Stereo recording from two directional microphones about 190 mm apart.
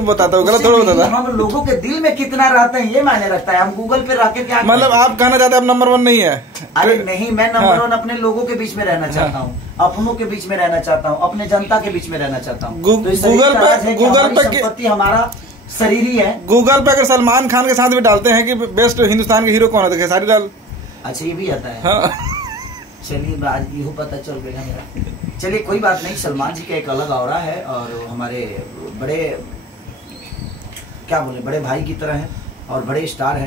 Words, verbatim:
बताता हूँ, गलत थोड़ा बताता। हम लोगों के दिल में कितना रहते हैं ये मायने रखता है। हम गूगल पे रख के क्या मतलब आप कहना चाहते हैं आप नंबर वन नहीं है? अरे नहीं, मैं नंबर वन अपने लोगों के बीच में रहना चाहता हूँ, अपनों के बीच में रहना चाहता हूँ, अपने जनता के बीच में रहना चाहता हूँ। गूगल पे गूगल पे संपत्ति हमारा शरीर ही है। गूगल पे अगर सलमान खान के साथ भी डालते हैं कि बेस्ट हिंदुस्तान के हीरो कौन है तो खेसारी लाल। अच्छा ये भी आता है। चलिए आज ये पता चल गया मेरा। चलिए कोई बात नहीं, सलमान जी का एक अलग ऑरा है और हमारे बड़े क्या बोले बड़े भाई की तरह है और बड़े स्टार है।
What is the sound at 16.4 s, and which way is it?
A man's voice, 15° right (ahead or behind).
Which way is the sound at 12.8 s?
20° right (ahead or behind).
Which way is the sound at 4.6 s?
15° right (ahead or behind).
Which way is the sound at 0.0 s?
15° right (ahead or behind).